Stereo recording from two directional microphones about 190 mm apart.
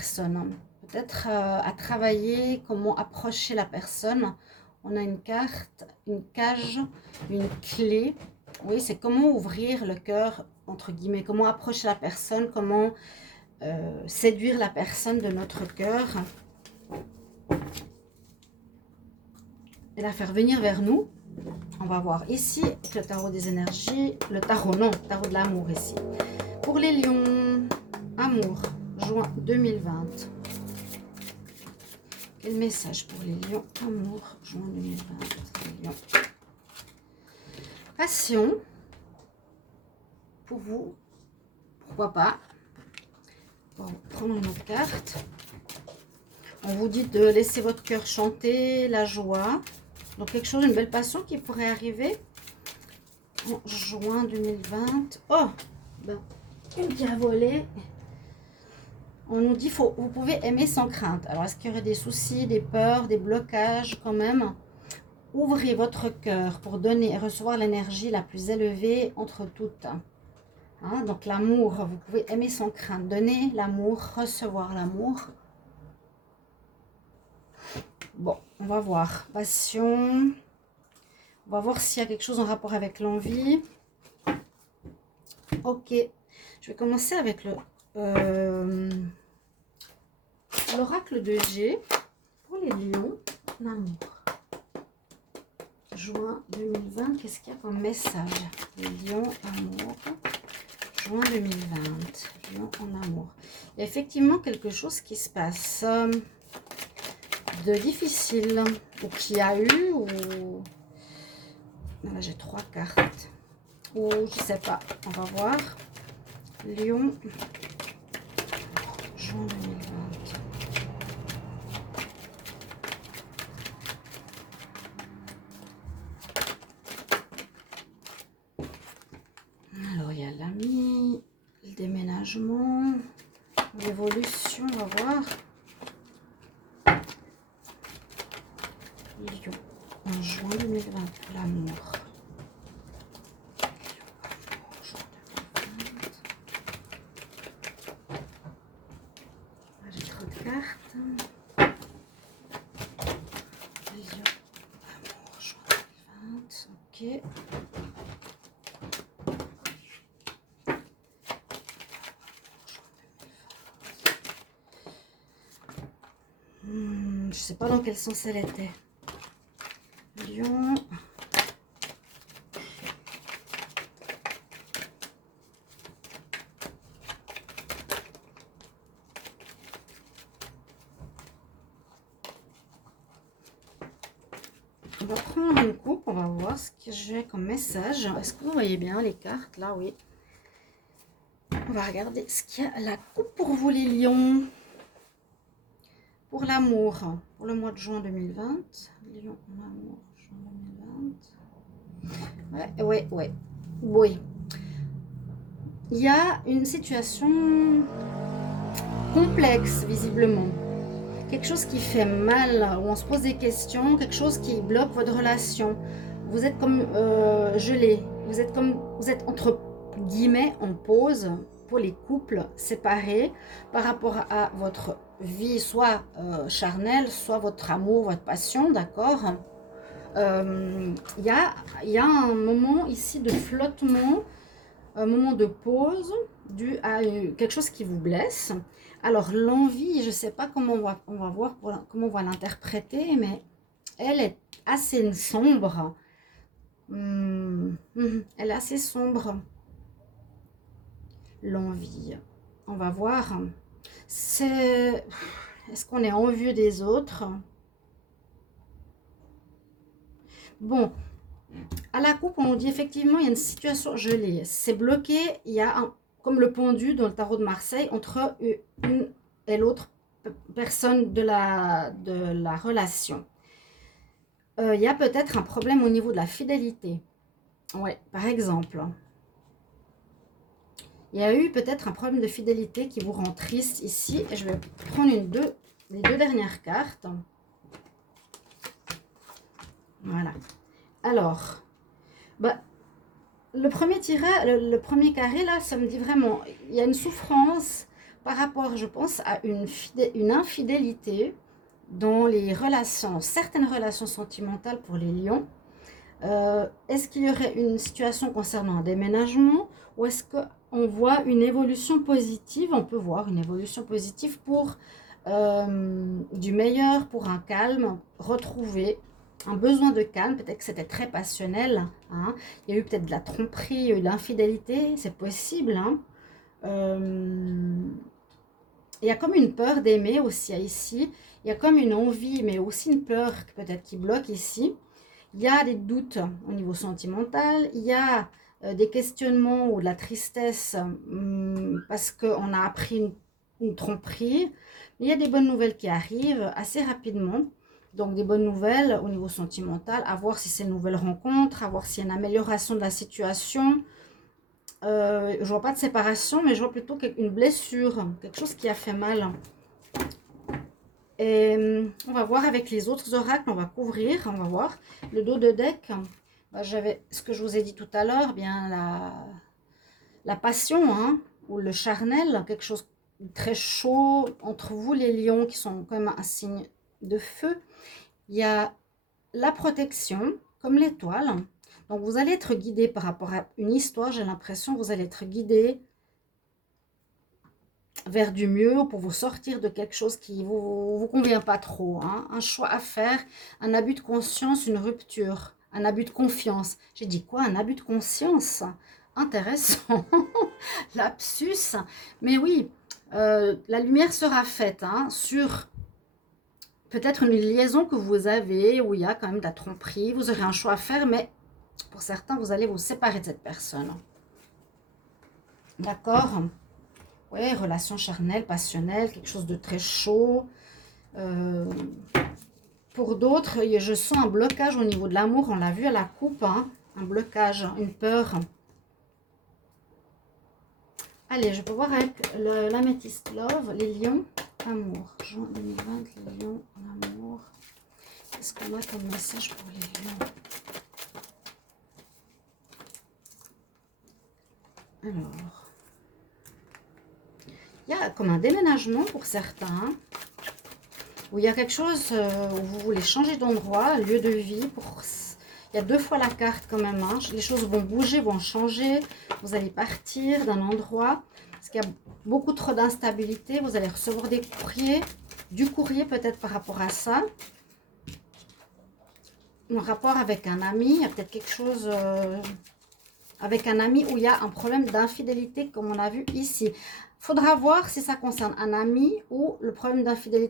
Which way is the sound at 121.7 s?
30° left (ahead or behind).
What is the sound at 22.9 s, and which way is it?
Cutlery, 50° left (ahead or behind).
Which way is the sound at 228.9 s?
55° left (ahead or behind).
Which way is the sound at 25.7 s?
30° left (ahead or behind).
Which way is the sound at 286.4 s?
50° left (ahead or behind).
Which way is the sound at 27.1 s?
45° left (ahead or behind).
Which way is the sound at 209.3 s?
45° left (ahead or behind).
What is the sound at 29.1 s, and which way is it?
Cutlery, 45° left (ahead or behind).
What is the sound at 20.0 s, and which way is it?
Speech, 50° left (ahead or behind).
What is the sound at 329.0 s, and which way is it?
Speech, 45° left (ahead or behind).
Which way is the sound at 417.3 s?
40° left (ahead or behind).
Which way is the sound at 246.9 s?
45° left (ahead or behind).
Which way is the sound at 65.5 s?
45° left (ahead or behind).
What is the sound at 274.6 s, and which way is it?
A woman's voice, 50° left (ahead or behind).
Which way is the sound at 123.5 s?
30° left (ahead or behind).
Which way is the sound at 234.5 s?
50° left (ahead or behind).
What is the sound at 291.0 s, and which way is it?
A woman's voice, 45° left (ahead or behind).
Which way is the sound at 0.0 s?
50° left (ahead or behind).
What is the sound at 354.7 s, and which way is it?
Speech, 45° left (ahead or behind).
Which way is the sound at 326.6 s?
45° left (ahead or behind).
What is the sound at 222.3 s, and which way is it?
Speech, 50° left (ahead or behind).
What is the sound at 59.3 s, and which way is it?
A woman's voice, 45° left (ahead or behind).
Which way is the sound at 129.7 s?
50° left (ahead or behind).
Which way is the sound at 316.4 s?
45° left (ahead or behind).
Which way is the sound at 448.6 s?
50° left (ahead or behind).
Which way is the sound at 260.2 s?
45° left (ahead or behind).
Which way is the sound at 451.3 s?
50° left (ahead or behind).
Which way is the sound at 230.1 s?
60° left (ahead or behind).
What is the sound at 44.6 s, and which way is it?
Cutlery, 45° left (ahead or behind).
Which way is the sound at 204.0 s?
50° left (ahead or behind).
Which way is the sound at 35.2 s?
30° left (ahead or behind).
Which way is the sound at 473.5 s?
45° left (ahead or behind).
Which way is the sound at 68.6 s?
40° left (ahead or behind).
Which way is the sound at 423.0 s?
45° left (ahead or behind).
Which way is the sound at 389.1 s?
45° left (ahead or behind).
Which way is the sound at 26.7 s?
45° left (ahead or behind).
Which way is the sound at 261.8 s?
50° left (ahead or behind).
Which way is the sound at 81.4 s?
40° left (ahead or behind).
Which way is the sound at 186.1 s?
50° left (ahead or behind).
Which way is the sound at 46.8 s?
45° left (ahead or behind).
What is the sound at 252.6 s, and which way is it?
Speech, 45° left (ahead or behind).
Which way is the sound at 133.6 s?
30° left (ahead or behind).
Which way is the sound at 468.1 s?
15° left (ahead or behind).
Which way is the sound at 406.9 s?
55° left (ahead or behind).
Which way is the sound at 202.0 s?
50° left (ahead or behind).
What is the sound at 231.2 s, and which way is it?
A woman's voice, 50° left (ahead or behind).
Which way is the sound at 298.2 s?
45° left (ahead or behind).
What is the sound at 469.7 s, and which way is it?
A woman's voice, 50° left (ahead or behind).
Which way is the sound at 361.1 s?
50° left (ahead or behind).